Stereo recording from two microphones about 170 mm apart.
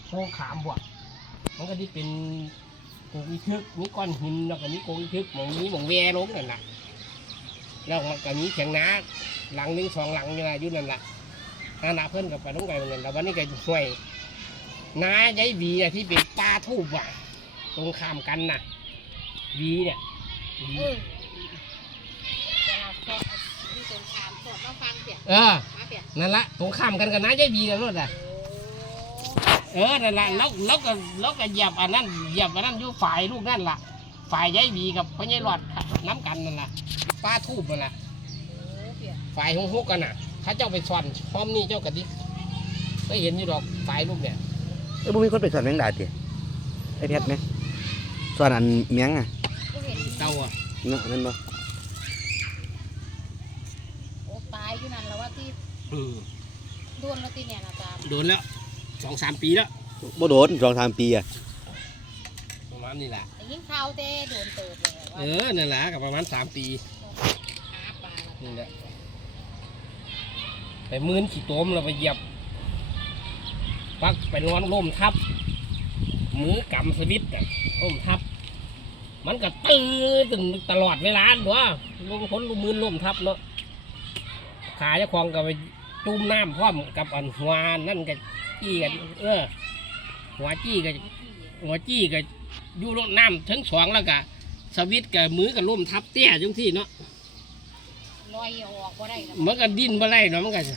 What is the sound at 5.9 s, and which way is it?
Speech, 40° left (ahead or behind).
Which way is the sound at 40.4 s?
45° left (ahead or behind).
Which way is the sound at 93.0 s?
85° left.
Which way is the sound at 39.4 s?
50° left (ahead or behind).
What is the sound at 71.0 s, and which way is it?
Speech, 30° left (ahead or behind).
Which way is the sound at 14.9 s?
60° left (ahead or behind).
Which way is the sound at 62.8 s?
70° left (ahead or behind).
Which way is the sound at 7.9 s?
45° left (ahead or behind).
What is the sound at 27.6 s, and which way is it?
Speech, 5° left (ahead or behind).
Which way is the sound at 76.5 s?
50° left (ahead or behind).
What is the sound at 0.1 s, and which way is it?
Speech, 10° left (ahead or behind).